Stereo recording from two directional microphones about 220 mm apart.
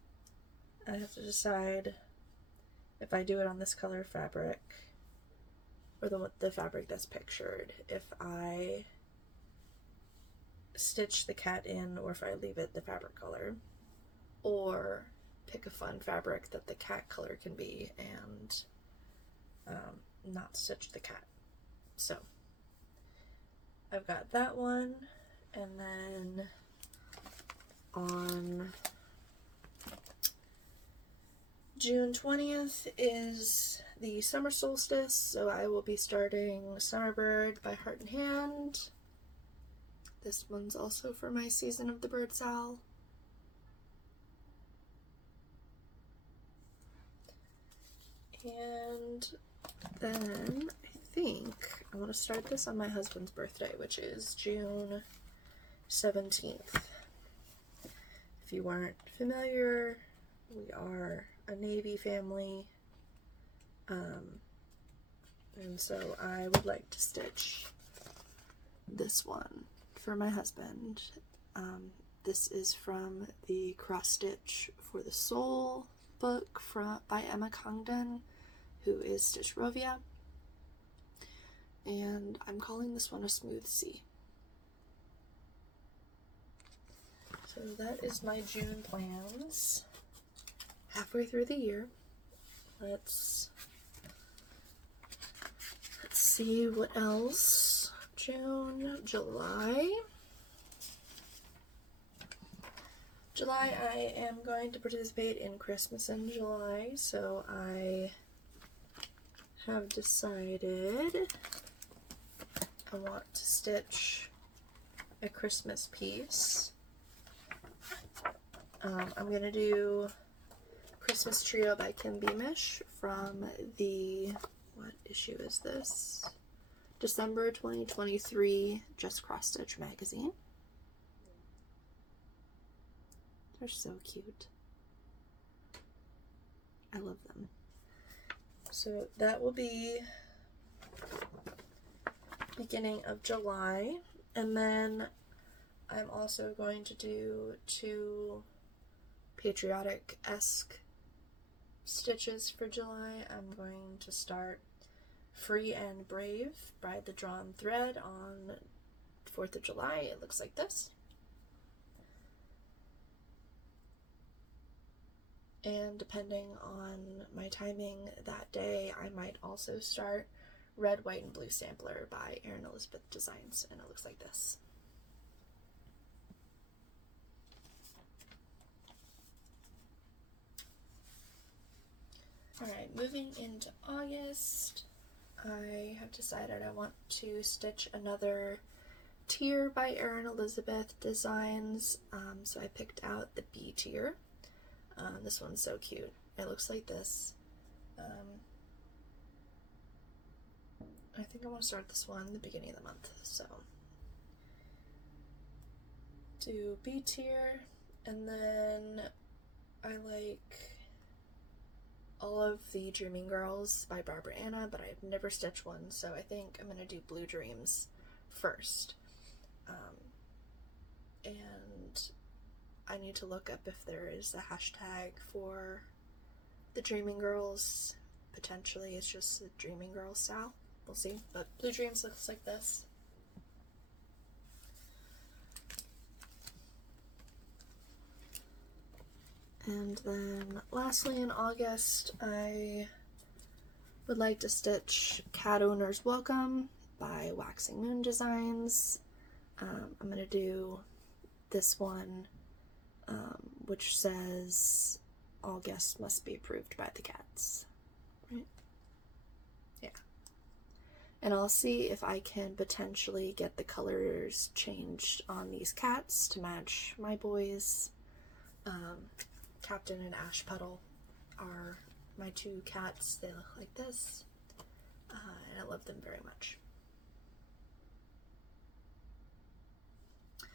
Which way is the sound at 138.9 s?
15° left (ahead or behind).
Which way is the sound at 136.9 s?
15° left (ahead or behind).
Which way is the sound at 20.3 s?
15° left (ahead or behind).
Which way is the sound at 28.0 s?
Centre (ahead or behind).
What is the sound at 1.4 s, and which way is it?
Speech, 15° left (ahead or behind).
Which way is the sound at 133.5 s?
15° left (ahead or behind).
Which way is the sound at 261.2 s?
15° left (ahead or behind).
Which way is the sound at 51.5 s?
10° left (ahead or behind).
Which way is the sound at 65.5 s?
15° left (ahead or behind).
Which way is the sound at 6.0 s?
15° left (ahead or behind).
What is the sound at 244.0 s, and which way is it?
Speech, 15° left (ahead or behind).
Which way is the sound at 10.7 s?
15° left (ahead or behind).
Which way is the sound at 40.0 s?
20° left (ahead or behind).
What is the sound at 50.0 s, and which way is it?
Speech, 10° left (ahead or behind).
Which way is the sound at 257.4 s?
15° left (ahead or behind).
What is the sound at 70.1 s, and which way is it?
Speech, 15° left (ahead or behind).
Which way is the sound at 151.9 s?
20° left (ahead or behind).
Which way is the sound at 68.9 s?
15° left (ahead or behind).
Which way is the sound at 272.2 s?
15° left (ahead or behind).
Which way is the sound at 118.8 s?
10° left (ahead or behind).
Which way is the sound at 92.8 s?
20° left (ahead or behind).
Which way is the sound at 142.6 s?
15° left (ahead or behind).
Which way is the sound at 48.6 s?
20° left (ahead or behind).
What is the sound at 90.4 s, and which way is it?
Typing, 20° left (ahead or behind).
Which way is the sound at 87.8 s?
15° left (ahead or behind).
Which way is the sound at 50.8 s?
10° left (ahead or behind).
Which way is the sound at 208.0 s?
20° left (ahead or behind).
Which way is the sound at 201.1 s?
20° left (ahead or behind).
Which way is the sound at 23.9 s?
20° left (ahead or behind).